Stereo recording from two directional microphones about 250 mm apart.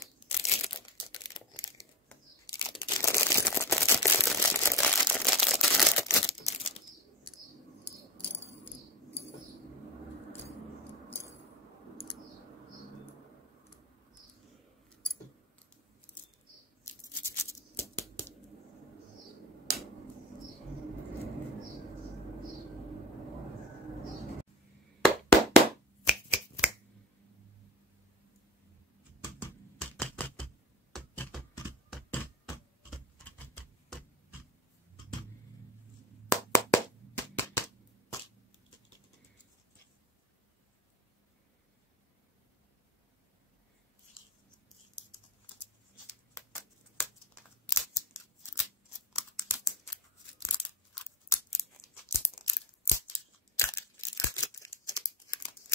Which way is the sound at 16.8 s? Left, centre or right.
Centre.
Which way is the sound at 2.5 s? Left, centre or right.
Centre.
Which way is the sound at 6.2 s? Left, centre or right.
Left.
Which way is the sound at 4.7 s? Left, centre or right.
Centre.